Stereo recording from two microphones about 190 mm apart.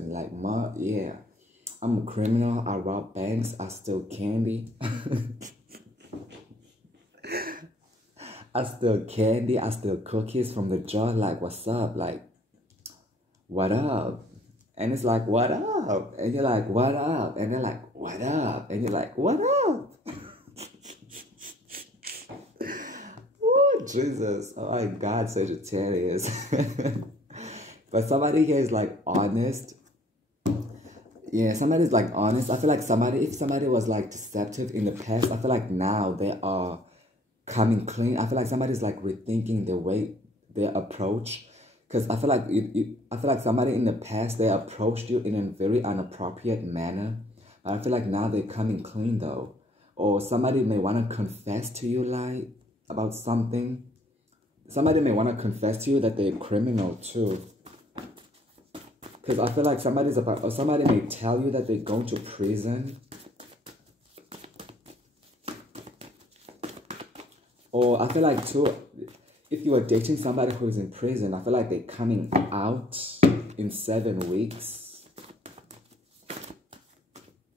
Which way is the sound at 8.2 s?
30° right (ahead or behind).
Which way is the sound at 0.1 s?
40° right (ahead or behind).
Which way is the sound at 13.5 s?
35° right (ahead or behind).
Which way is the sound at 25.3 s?
35° right (ahead or behind).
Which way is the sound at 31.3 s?
40° right (ahead or behind).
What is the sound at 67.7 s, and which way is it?
Speech, 35° right (ahead or behind).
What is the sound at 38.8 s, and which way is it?
Speech, 35° right (ahead or behind).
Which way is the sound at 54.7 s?
35° right (ahead or behind).